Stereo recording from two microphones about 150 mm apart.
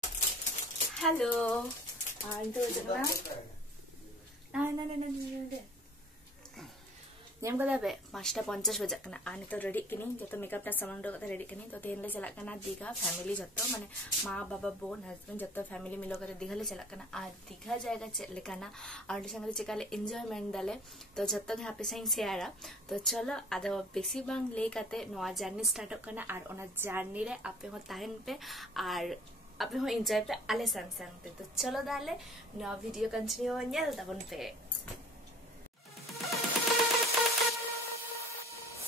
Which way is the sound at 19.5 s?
5° left (ahead or behind).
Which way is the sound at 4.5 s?
10° right (ahead or behind).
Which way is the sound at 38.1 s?
20° left (ahead or behind).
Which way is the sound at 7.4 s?
10° right (ahead or behind).